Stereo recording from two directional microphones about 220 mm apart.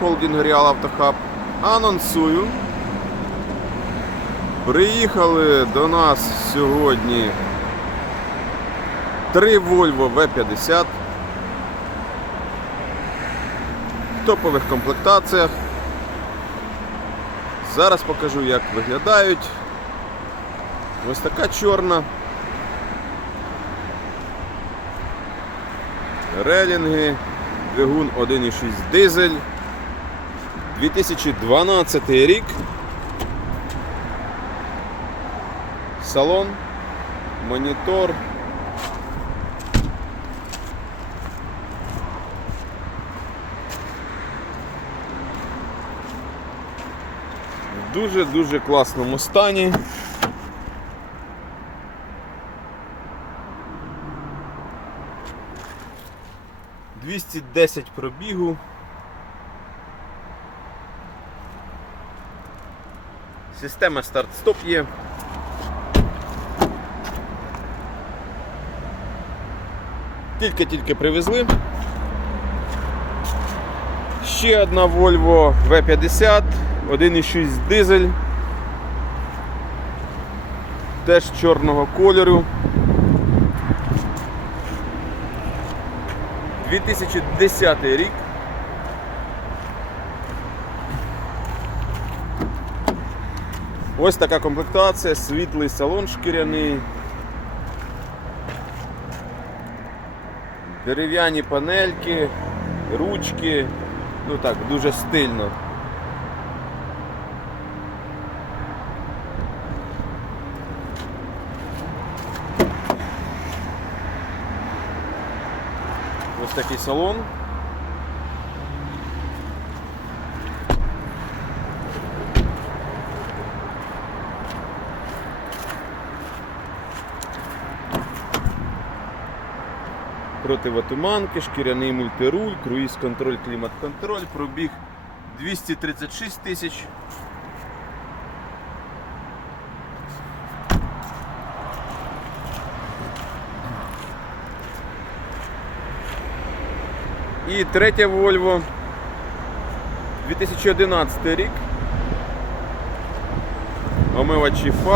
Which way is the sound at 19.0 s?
15° right (ahead or behind).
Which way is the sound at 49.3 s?
30° left (ahead or behind).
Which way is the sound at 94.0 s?
15° left (ahead or behind).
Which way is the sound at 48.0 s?
5° left (ahead or behind).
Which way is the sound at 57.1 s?
15° left (ahead or behind).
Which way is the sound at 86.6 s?
10° left (ahead or behind).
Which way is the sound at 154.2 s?
5° left (ahead or behind).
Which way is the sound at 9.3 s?
15° right (ahead or behind).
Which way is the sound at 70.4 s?
20° left (ahead or behind).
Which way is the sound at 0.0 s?
15° right (ahead or behind).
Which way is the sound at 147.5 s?
5° left (ahead or behind).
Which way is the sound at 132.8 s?
5° left (ahead or behind).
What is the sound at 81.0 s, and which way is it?
Speech, 5° left (ahead or behind).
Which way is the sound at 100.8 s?
10° left (ahead or behind).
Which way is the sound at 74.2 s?
30° left (ahead or behind).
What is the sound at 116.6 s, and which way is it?
Speech, 10° left (ahead or behind).